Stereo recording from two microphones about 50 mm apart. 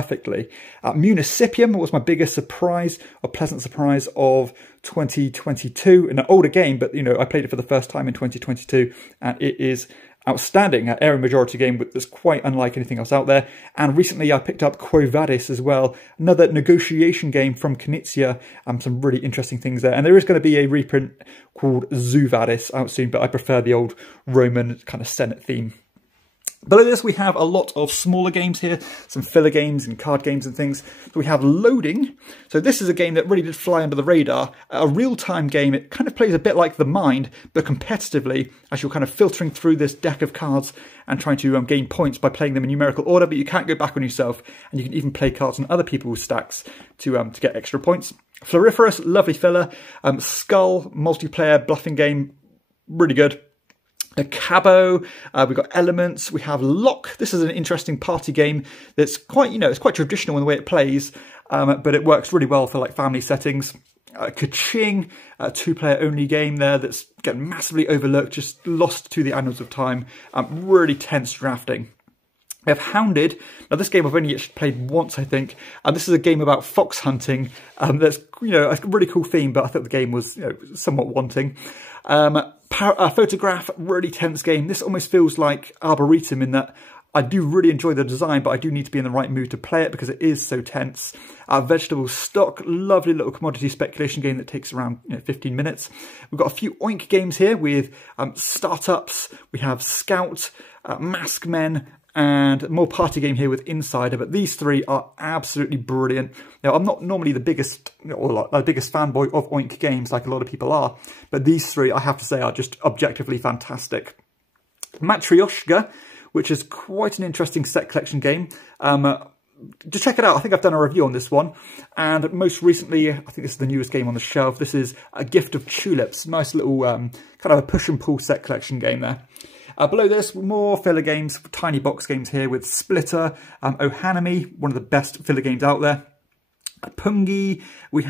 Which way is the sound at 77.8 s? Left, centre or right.
Left.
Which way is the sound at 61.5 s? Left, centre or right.
Left.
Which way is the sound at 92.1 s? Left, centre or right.
Left.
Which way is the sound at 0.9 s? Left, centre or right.
Left.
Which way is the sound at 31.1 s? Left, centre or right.
Left.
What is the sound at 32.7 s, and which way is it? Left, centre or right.
Speech, centre.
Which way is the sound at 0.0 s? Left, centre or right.
Left.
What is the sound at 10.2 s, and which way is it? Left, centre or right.
Speech, left.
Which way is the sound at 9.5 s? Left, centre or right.
Left.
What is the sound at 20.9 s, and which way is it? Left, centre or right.
Speech, left.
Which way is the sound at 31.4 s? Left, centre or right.
Left.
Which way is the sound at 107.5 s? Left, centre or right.
Left.